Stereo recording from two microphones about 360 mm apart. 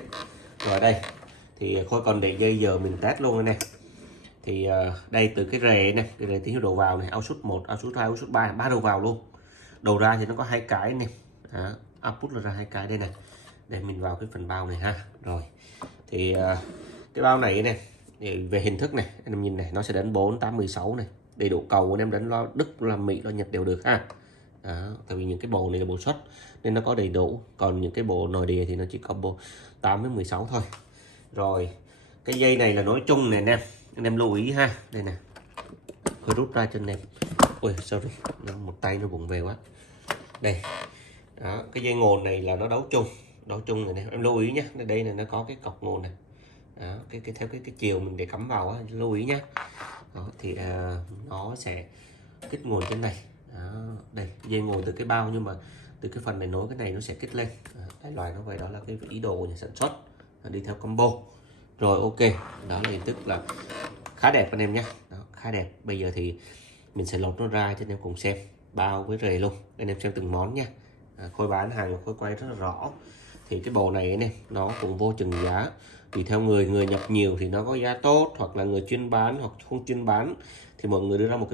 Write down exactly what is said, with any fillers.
Rồi đây thì Khôi còn để dây giờ mình test luôn đây nè. Thì uh, đây từ cái rề này, cái rề tín hiệu đầu vào này, output một, output hai, output ba, ba đầu vào luôn. Đầu ra thì nó có hai cái này. Đó, output là ra hai cái đây này. Để mình vào cái phần bao này ha. Rồi. Thì uh, cái bao này này về hình thức này, anh em nhìn này, nó sẽ đánh bốn, tám, mười sáu này. Đầy đủ cầu anh em đánh lo Đức, lo Mỹ, lo Nhật đều được ha. Đó, tại vì những cái bộ này là bộ xuất nên nó có đầy đủ, còn những cái bộ nội địa thì nó chỉ có bộ tám với mười sáu thôi. Rồi cái dây này là nối chung này anh em, anh em lưu ý ha. Đây nè, Khôi rút ra cho anh em. Ôi sorry, một tay nó bụng về quá. Đây đó, cái dây nguồn này là nó đấu chung, đấu chung này nè, em lưu ý nhé. Đây này nó có cái cọc nguồn này. Đó, cái cái theo cái cái chiều mình để cắm vào á, lưu ý nhé. Đó, thì à, nó sẽ kích nguồn trên này. Đó, đây dây nguồn từ cái bao, nhưng mà từ cái phần này nối cái này nó sẽ kích lên. À, đại loại nó vậy, đó là cái ý đồ của nhà sản xuất, à, đi theo combo. Rồi ok, đó là hình thức là khá đẹp anh em nhé. Đó, khá đẹp. Bây giờ thì mình sẽ lột nó ra cho anh em cùng xem bao với rề luôn, anh em xem từng món nha. À, Khôi bán hàng Khôi quay rất là rõ. Thì cái bộ này này nó cũng vô chừng giá, vì theo người người nhập nhiều thì nó có giá tốt, hoặc là người chuyên bán hoặc không chuyên bán thì mọi người đưa ra một cái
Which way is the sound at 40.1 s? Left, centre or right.
Centre.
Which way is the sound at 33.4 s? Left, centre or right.
Centre.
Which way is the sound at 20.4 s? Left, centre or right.
Centre.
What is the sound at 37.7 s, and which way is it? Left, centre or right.
Speech, centre.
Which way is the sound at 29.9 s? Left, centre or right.
Centre.